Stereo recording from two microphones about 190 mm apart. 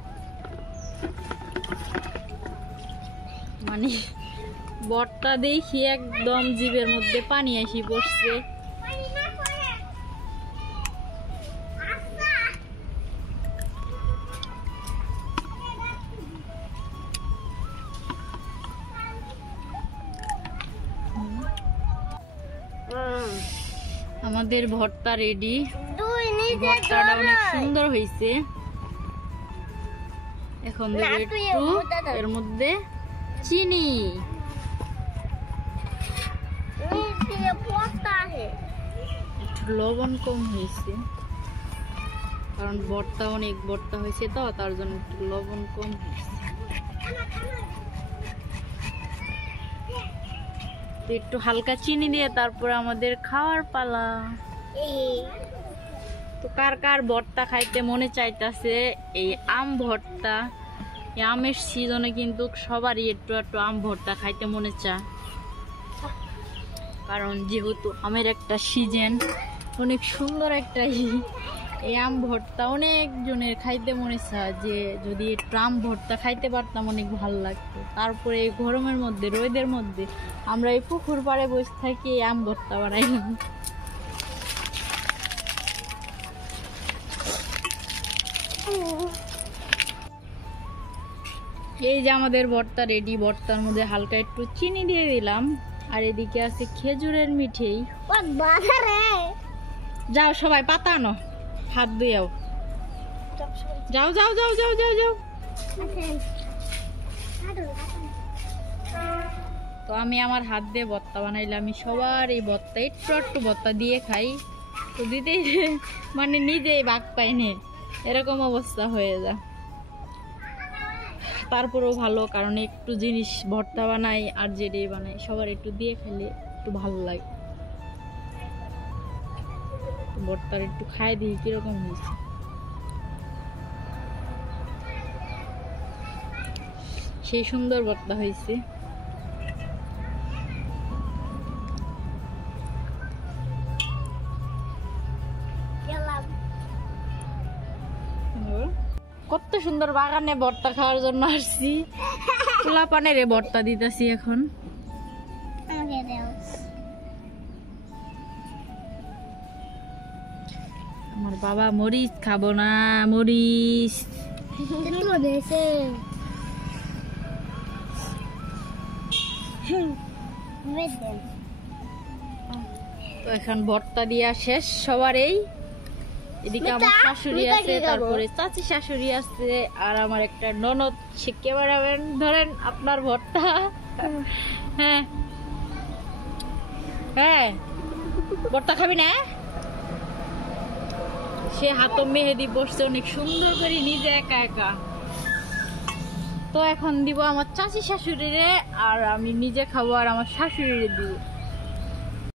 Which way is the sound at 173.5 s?
35° right (ahead or behind).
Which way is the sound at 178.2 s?
20° right (ahead or behind).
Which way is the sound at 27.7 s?
40° right (ahead or behind).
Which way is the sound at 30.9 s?
Centre (ahead or behind).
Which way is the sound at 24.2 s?
45° right (ahead or behind).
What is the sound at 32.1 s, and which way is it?
Speech, 20° right (ahead or behind).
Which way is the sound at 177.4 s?
15° left (ahead or behind).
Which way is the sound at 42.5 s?
30° right (ahead or behind).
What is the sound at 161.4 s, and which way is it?
Speech, 65° right (ahead or behind).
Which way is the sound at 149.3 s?
25° right (ahead or behind).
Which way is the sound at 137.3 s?
30° right (ahead or behind).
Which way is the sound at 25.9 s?
Centre (ahead or behind).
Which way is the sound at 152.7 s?
50° right (ahead or behind).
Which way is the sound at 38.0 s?
Centre (ahead or behind).